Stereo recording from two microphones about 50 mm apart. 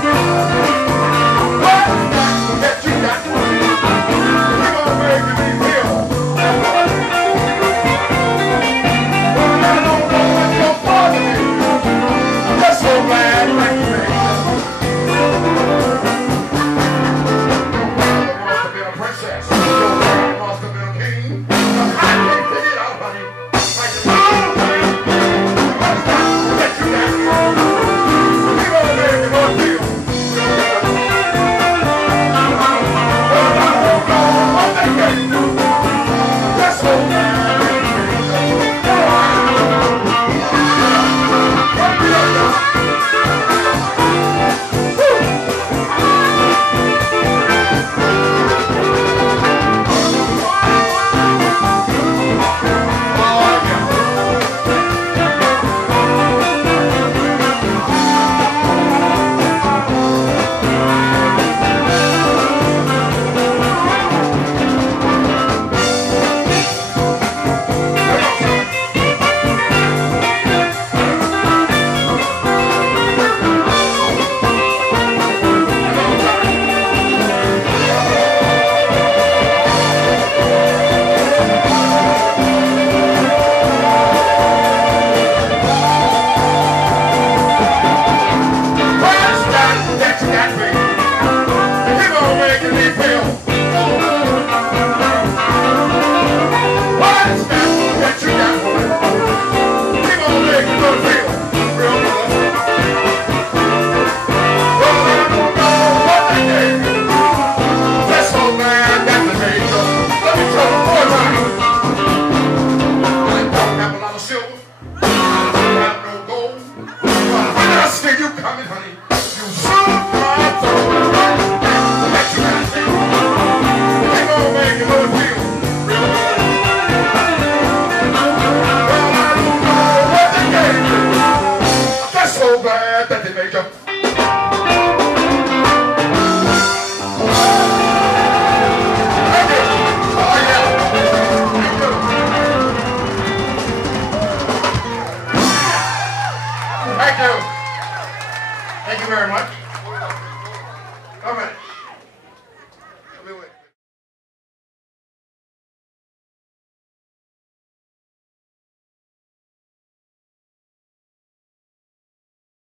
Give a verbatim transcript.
very much. Come in. Let me wait.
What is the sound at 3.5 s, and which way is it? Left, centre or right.
Music, left.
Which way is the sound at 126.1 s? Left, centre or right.
Left.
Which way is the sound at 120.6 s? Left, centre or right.
Left.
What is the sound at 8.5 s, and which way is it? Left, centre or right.
Music, left.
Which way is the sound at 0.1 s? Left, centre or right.
Centre.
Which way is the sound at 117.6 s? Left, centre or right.
Centre.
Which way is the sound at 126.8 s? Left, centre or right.
Left.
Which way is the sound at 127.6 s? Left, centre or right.
Left.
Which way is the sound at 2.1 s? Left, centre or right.
Left.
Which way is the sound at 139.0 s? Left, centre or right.
Centre.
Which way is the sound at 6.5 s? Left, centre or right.
Left.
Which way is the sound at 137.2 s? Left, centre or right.
Centre.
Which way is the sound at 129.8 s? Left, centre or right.
Centre.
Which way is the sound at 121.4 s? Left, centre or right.
Centre.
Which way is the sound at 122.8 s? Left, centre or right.
Left.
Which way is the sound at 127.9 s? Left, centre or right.
Centre.